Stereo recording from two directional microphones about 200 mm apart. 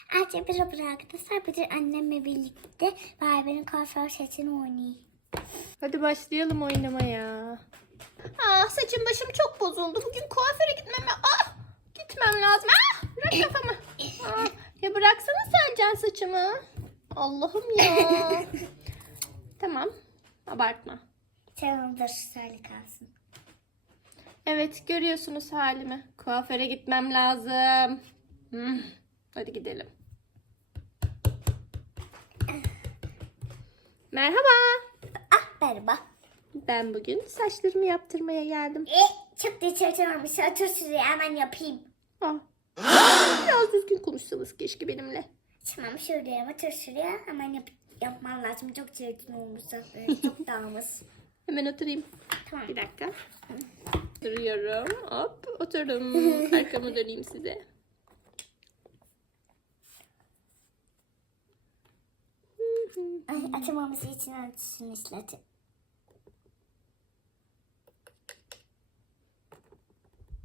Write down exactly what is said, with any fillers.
Herkese merhaba arkadaşlar. Bugün annemle birlikte Barbie'nin kuaför saçını oynayayım. Hadi başlayalım oynamaya. Ah, saçım başım çok bozuldu. Bugün kuaföre gitmeme. Ah, gitmem lazım. Ah, bırak kafamı. Ah, ya bıraksana Selcan saçımı. Allah'ım ya. Tamam. Abartma. Tamamdır. Şöyle kalsın. Evet, görüyorsunuz halimi. Kuaföre gitmem lazım. Hmm. Hadi gidelim. Merhaba. Ah, merhaba. Ben bugün saçlarımı yaptırmaya geldim. E, çok da çarçı varmış. Otur şuraya, hemen yapayım. Ah. Biraz düzgün konuşsanız keşke benimle. Tamam, şuraya otur şuraya. Hemen yap yapmam lazım. Çok çirkin olmuş. Çok dağılmış. Hemen oturayım. Tamam. Bir dakika. Duruyorum. Hop, oturdum. Arkamı döneyim size. Ay, açamaması için ölçüsünü işletim.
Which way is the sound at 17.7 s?
45° right (ahead or behind).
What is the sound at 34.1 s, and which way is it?
A woman's voice, 15° right (ahead or behind).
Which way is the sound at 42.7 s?
Centre (ahead or behind).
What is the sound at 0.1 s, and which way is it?
A woman's voice, 50° right (ahead or behind).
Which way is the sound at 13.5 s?
15° right (ahead or behind).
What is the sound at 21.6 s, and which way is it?
A woman's voice, 50° right (ahead or behind).